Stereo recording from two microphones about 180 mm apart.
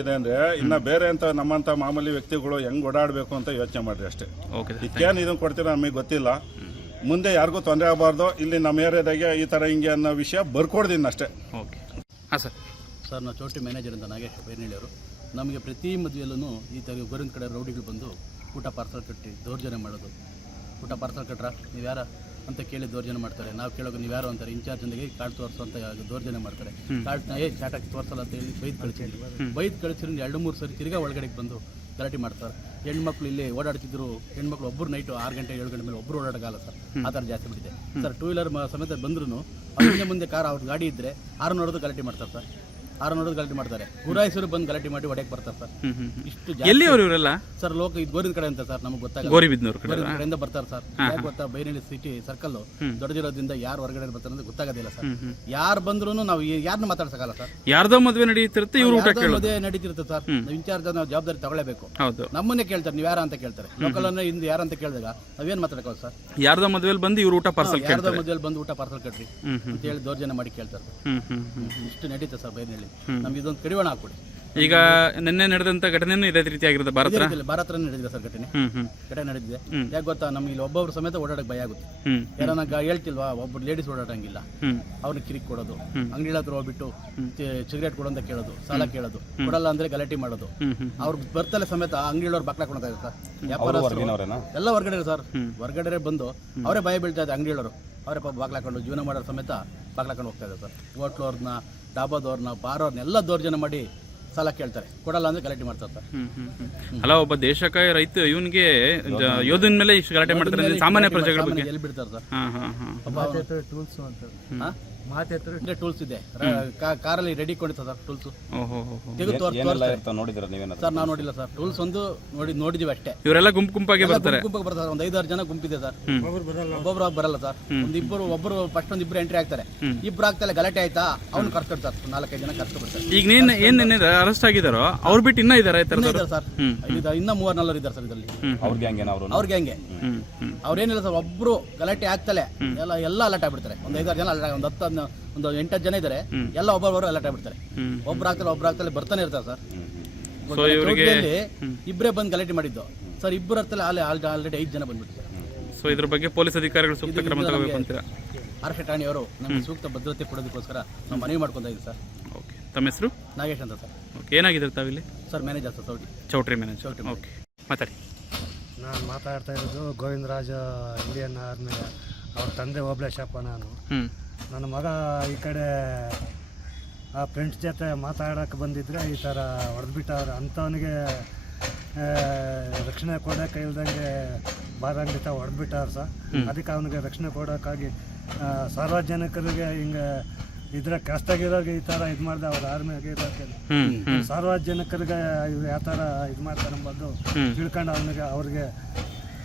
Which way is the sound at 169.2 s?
5° right (ahead or behind).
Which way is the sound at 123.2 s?
10° right (ahead or behind).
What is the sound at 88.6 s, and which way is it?
A man's voice, 5° right (ahead or behind).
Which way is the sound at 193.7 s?
5° right (ahead or behind).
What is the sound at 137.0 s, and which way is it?
Speech, centre (ahead or behind).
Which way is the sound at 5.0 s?
25° right (ahead or behind).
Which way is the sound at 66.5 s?
10° right (ahead or behind).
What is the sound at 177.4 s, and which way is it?
Speech, 5° right (ahead or behind).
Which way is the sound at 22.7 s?
Centre (ahead or behind).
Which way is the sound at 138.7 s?
40° left (ahead or behind).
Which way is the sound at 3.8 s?
20° right (ahead or behind).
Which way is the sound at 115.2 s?
15° left (ahead or behind).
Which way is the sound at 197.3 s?
5° right (ahead or behind).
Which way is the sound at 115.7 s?
5° right (ahead or behind).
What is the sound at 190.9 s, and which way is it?
Speech, 10° right (ahead or behind).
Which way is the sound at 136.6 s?
15° right (ahead or behind).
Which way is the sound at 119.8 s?
35° left (ahead or behind).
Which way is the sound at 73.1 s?
5° right (ahead or behind).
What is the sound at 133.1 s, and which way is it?
Speech, 10° right (ahead or behind).